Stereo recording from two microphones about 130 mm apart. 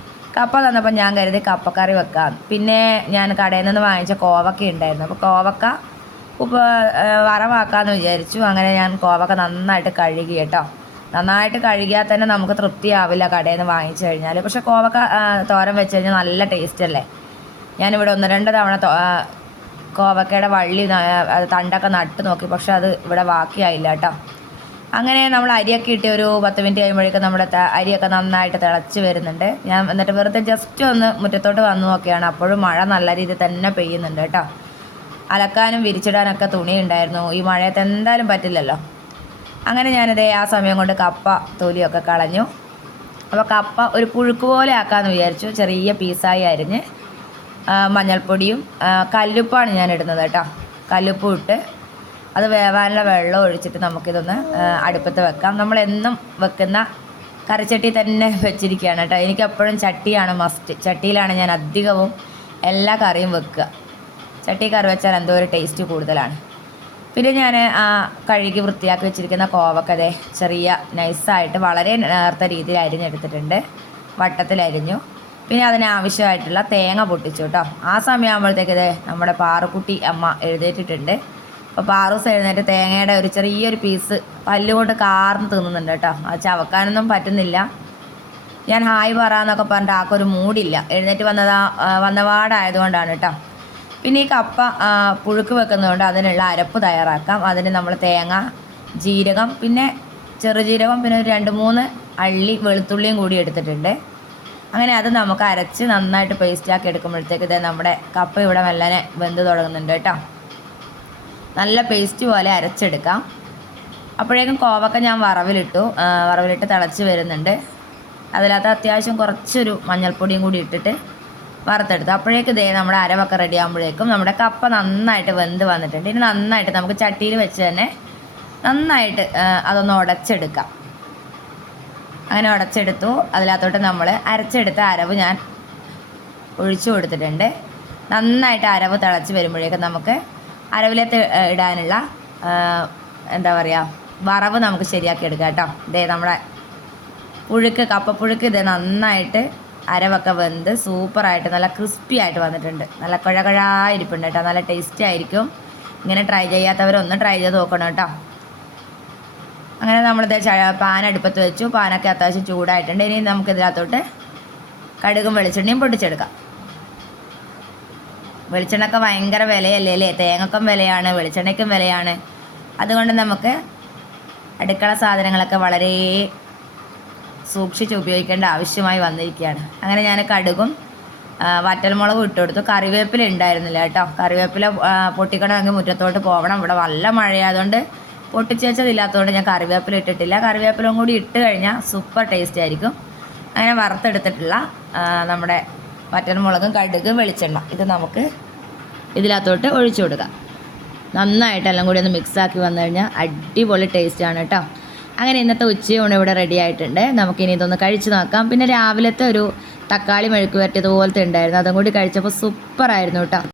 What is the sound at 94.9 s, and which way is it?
A woman's voice, 20° left (ahead or behind).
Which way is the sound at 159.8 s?
20° left (ahead or behind).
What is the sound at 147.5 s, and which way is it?
Speech, 20° left (ahead or behind).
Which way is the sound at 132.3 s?
20° left (ahead or behind).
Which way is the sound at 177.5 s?
15° left (ahead or behind).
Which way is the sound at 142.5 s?
20° left (ahead or behind).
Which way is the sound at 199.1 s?
5° left (ahead or behind).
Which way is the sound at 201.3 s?
10° left (ahead or behind).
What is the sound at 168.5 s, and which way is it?
Speech, 15° left (ahead or behind).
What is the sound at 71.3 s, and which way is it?
A woman's voice, 20° left (ahead or behind).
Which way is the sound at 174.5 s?
15° left (ahead or behind).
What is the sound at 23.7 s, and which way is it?
A woman's voice, 15° left (ahead or behind).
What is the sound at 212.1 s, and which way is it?
A woman's voice, 35° left (ahead or behind).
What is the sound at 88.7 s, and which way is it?
Speech, 20° left (ahead or behind).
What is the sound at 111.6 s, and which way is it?
A woman's voice, 20° left (ahead or behind).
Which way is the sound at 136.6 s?
20° left (ahead or behind).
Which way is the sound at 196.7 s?
35° left (ahead or behind).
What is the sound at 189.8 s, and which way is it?
Speech, 15° left (ahead or behind).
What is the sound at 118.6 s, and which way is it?
A woman's voice, 20° left (ahead or behind).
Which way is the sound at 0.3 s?
15° left (ahead or behind).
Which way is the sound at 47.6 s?
15° left (ahead or behind).